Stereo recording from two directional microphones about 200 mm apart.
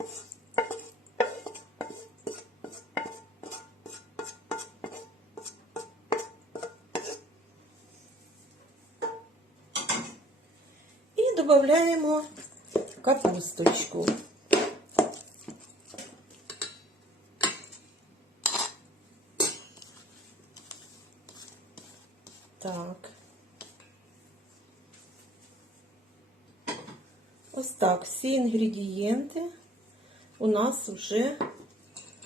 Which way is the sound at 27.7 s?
30° right (ahead or behind).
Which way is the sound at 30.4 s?
25° right (ahead or behind).